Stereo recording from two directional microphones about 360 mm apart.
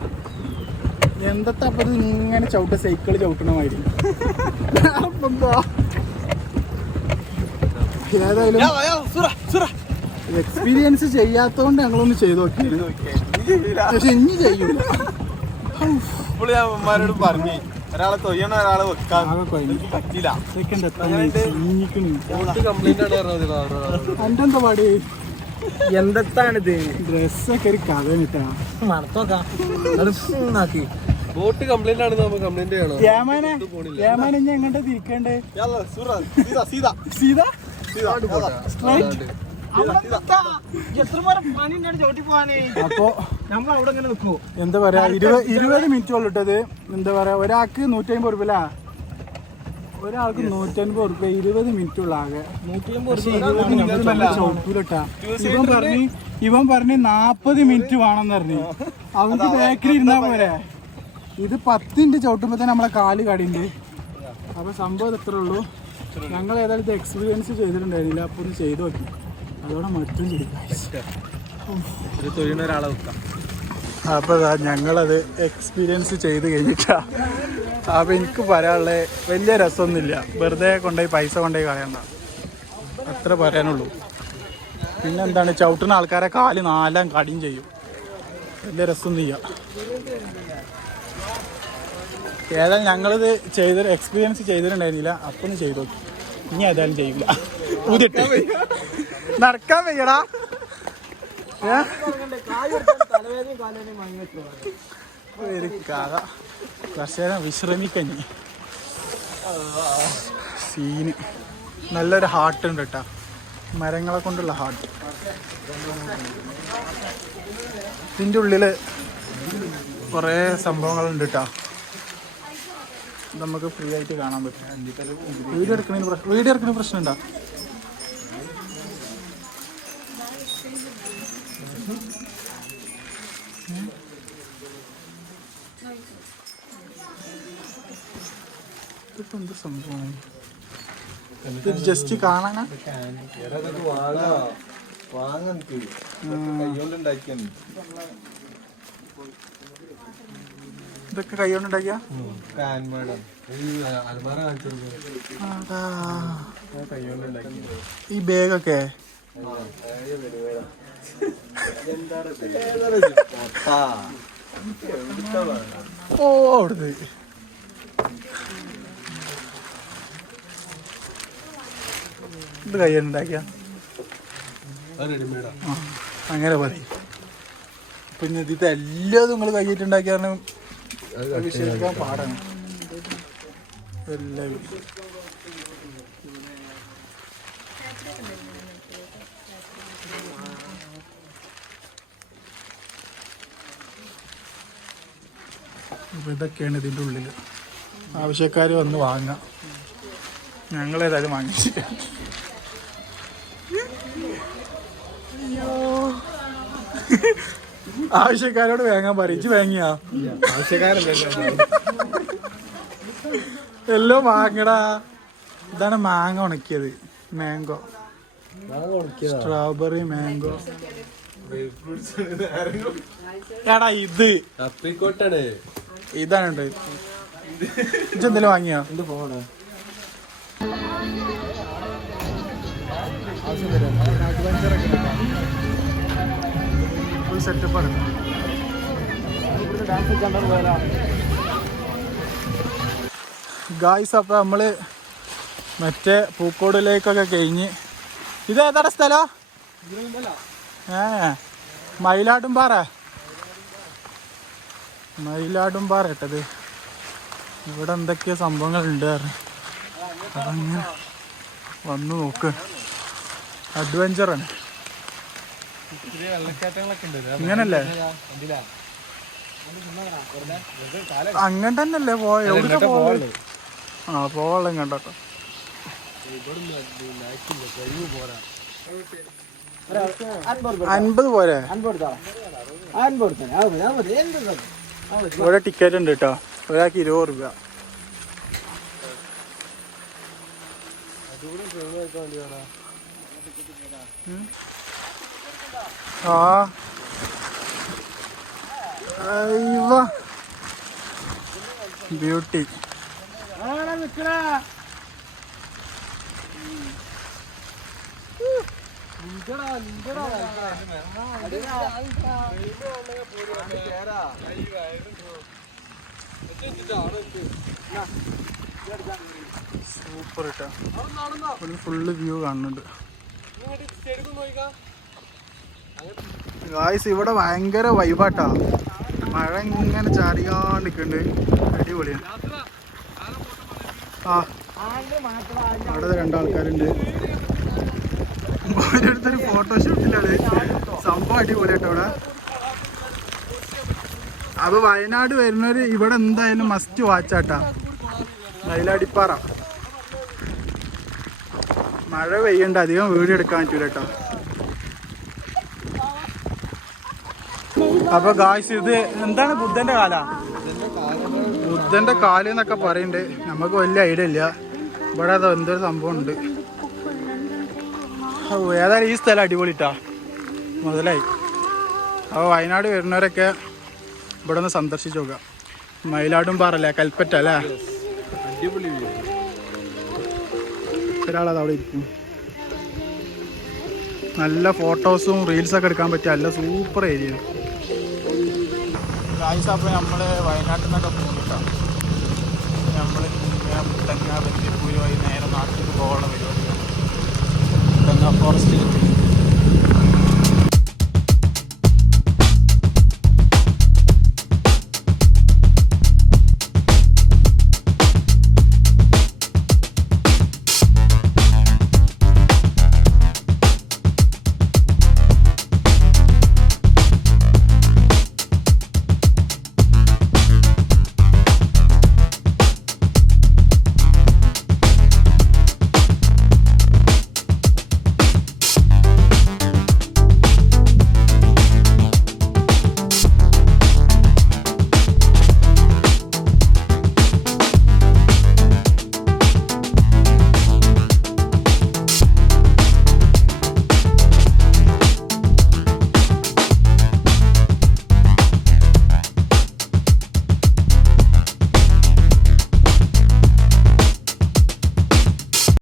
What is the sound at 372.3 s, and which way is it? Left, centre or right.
Speech, centre.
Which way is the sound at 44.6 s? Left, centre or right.
Centre.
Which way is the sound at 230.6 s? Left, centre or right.
Centre.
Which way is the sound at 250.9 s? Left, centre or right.
Centre.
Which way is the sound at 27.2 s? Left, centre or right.
Centre.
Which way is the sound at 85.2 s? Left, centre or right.
Centre.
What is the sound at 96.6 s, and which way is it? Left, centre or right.
Speech, centre.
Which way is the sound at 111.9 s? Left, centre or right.
Centre.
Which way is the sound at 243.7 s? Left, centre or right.
Centre.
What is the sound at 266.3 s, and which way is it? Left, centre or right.
Speech, right.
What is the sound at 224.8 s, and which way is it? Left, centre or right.
Speech, centre.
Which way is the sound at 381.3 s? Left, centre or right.
Centre.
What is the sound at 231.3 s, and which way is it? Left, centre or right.
Music, centre.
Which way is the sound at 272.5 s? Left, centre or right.
Right.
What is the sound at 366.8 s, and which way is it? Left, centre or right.
Music, centre.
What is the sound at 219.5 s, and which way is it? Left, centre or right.
Speech, centre.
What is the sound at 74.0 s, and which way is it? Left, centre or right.
Speech, centre.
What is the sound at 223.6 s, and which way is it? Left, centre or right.
Speech, centre.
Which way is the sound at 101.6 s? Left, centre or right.
Centre.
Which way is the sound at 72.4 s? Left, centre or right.
Centre.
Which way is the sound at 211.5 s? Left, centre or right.
Centre.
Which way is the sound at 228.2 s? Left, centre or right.
Centre.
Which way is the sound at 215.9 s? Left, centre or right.
Centre.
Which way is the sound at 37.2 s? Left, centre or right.
Left.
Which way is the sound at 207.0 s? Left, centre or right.
Centre.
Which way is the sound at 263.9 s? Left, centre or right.
Centre.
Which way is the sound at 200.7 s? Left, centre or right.
Centre.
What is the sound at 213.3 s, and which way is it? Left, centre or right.
Speech, centre.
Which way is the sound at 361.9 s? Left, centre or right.
Centre.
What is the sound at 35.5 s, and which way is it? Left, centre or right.
A man's voice, centre.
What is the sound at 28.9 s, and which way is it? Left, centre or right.
Speech, centre.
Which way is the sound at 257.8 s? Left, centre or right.
Centre.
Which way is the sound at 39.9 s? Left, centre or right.
Centre.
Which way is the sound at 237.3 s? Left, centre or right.
Centre.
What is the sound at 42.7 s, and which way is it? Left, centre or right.
Speech, centre.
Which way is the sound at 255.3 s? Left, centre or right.
Centre.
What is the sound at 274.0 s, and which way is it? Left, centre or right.
Speech, centre.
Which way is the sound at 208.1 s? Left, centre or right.
Centre.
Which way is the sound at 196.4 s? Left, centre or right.
Centre.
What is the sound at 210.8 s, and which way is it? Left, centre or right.
Speech, right.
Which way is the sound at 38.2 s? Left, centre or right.
Centre.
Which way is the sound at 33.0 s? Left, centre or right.
Centre.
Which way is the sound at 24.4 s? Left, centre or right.
Centre.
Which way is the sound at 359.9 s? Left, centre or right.
Centre.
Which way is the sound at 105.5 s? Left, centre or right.
Centre.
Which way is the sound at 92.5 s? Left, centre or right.
Centre.